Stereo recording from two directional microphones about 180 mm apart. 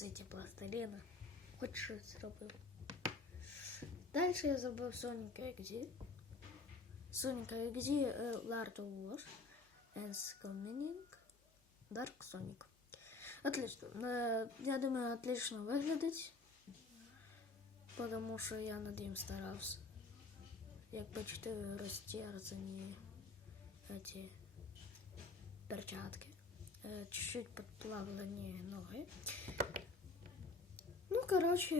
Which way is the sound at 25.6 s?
10° left (ahead or behind).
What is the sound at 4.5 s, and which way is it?
A woman's voice, 10° left (ahead or behind).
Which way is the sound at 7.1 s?
15° left (ahead or behind).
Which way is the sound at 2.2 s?
80° right.